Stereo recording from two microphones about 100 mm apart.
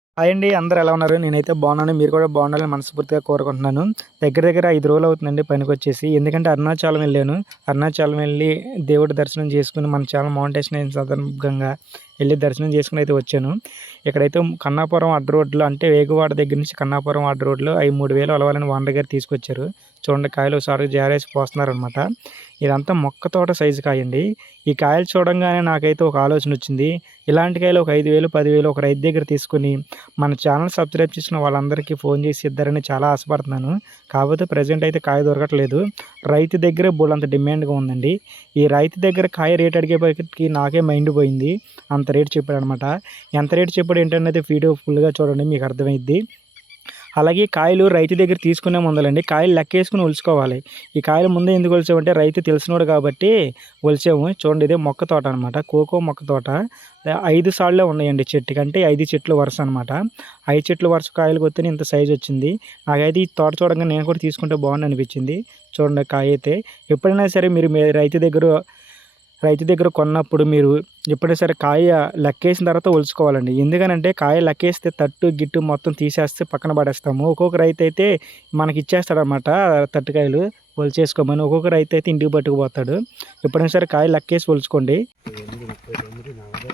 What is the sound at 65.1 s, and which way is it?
Speech, 20° right (ahead or behind).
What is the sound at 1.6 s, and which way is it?
Speech, 25° right (ahead or behind).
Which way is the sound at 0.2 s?
Centre (ahead or behind).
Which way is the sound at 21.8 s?
20° right (ahead or behind).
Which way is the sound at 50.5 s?
20° right (ahead or behind).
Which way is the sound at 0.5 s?
15° right (ahead or behind).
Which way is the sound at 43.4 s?
20° right (ahead or behind).